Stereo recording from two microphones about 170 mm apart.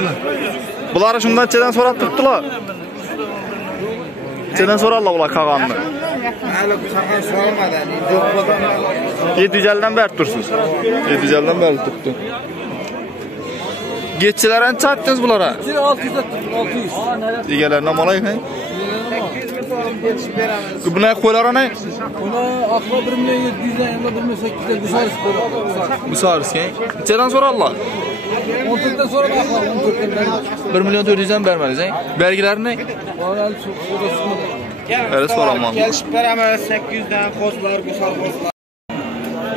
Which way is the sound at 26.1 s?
15° right (ahead or behind).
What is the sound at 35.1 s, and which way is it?
A man's voice, 5° left (ahead or behind).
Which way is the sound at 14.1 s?
15° left (ahead or behind).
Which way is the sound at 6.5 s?
80° left.